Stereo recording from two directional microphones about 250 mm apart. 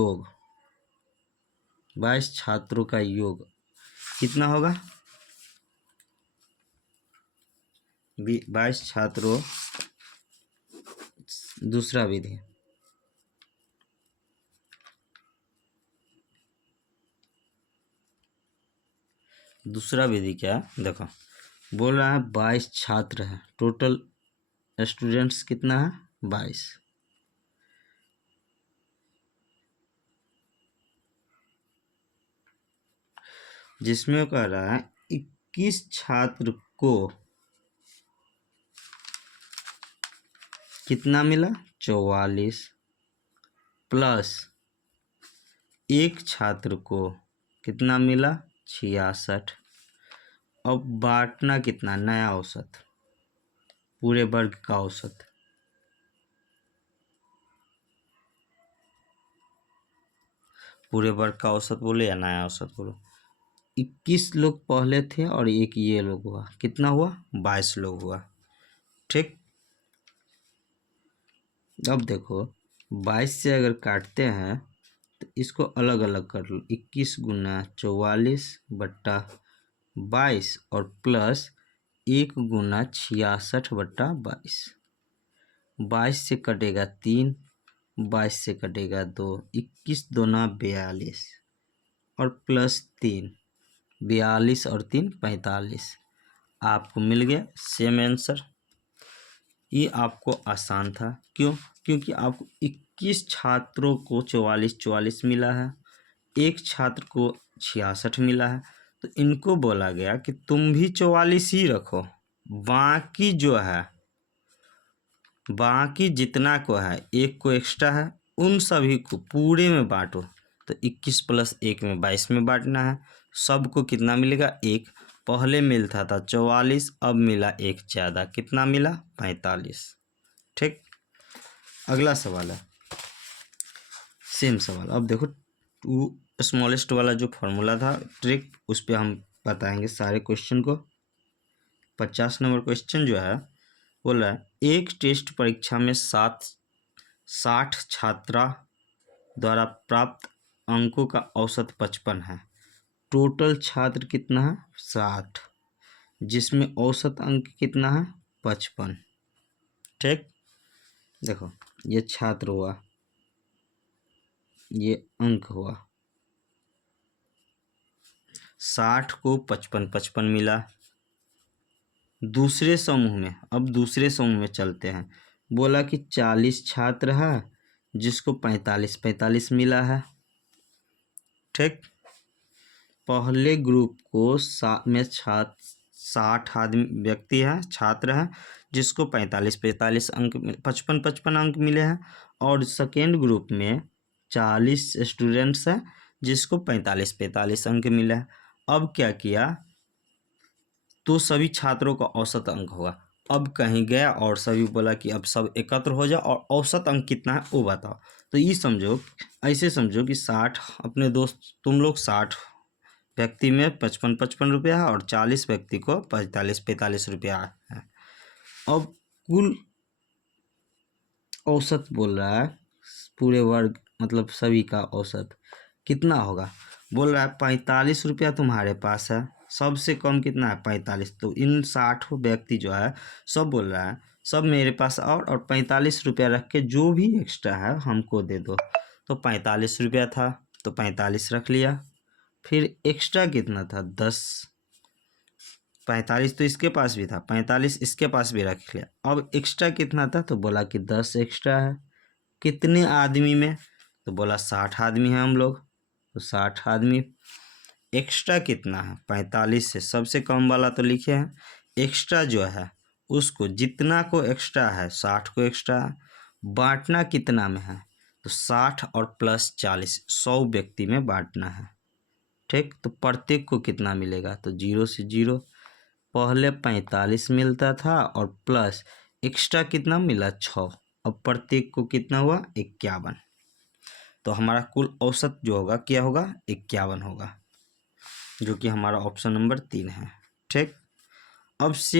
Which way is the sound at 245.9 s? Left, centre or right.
Left.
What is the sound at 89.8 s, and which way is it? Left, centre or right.
Speech, left.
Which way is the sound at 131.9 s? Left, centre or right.
Left.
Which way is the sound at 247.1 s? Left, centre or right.
Left.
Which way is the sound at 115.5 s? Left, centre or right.
Left.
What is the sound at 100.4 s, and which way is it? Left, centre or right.
Speech, left.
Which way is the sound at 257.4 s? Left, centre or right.
Left.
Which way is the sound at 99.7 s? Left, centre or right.
Left.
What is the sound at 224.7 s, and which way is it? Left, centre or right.
Speech, left.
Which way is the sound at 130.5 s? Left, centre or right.
Left.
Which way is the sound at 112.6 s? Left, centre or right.
Left.